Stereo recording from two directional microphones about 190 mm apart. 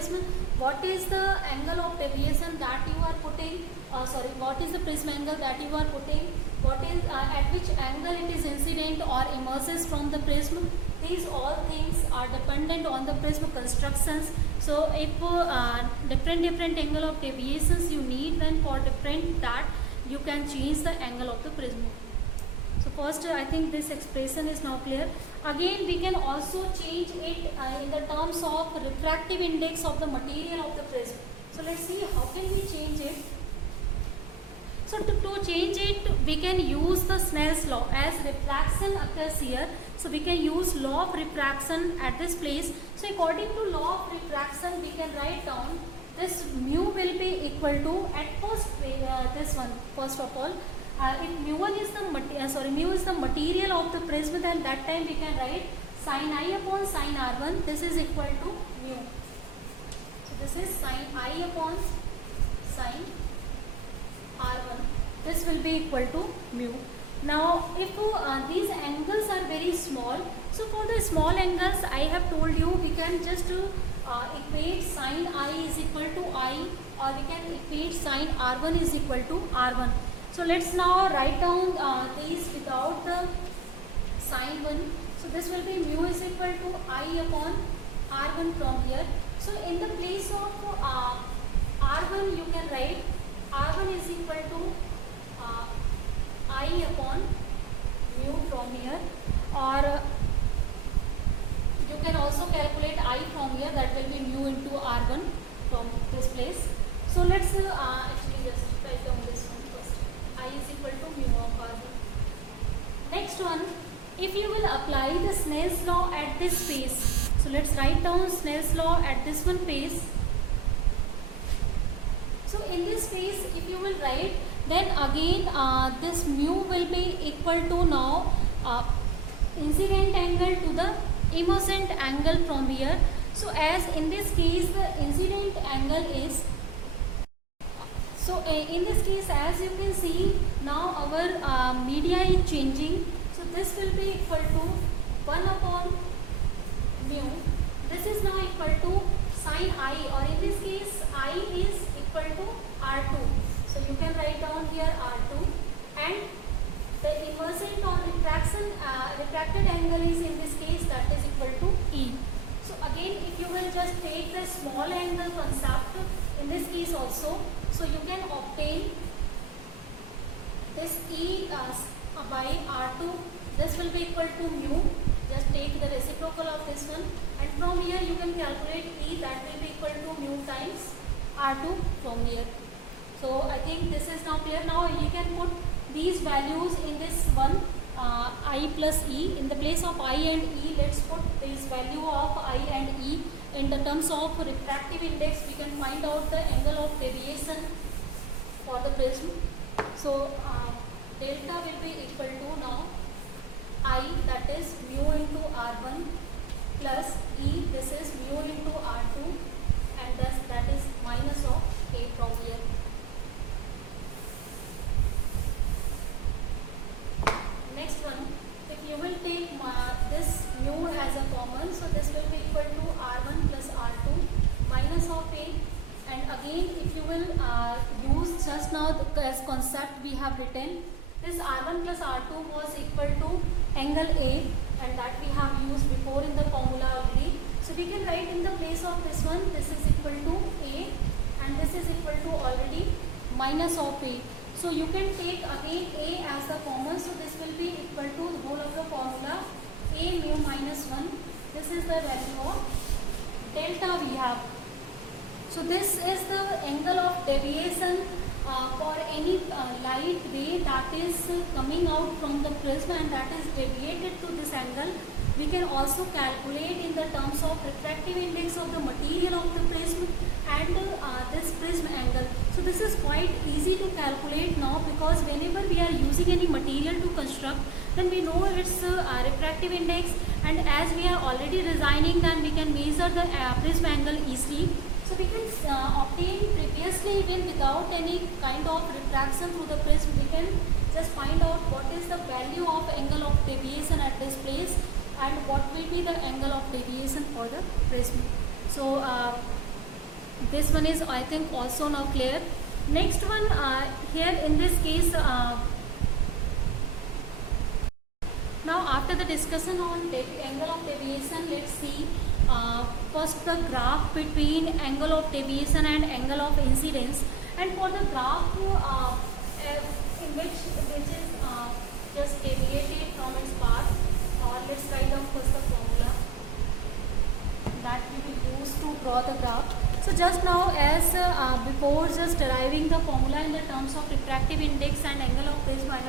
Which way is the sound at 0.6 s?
15° right (ahead or behind).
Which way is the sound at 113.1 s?
15° right (ahead or behind).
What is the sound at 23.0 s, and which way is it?
A woman's voice, centre (ahead or behind).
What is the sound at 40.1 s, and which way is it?
A woman's voice, 10° right (ahead or behind).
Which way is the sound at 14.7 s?
5° right (ahead or behind).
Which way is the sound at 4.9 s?
25° right (ahead or behind).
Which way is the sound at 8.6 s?
20° right (ahead or behind).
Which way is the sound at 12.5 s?
25° right (ahead or behind).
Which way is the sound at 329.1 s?
15° right (ahead or behind).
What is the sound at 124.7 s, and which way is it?
A woman's voice, 25° right (ahead or behind).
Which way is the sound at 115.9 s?
Centre (ahead or behind).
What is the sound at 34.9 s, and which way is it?
A woman's voice, 5° right (ahead or behind).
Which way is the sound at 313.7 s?
10° right (ahead or behind).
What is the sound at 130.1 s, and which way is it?
A woman's voice, centre (ahead or behind).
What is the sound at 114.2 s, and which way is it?
A woman's voice, 30° right (ahead or behind).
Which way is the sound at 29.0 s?
25° right (ahead or behind).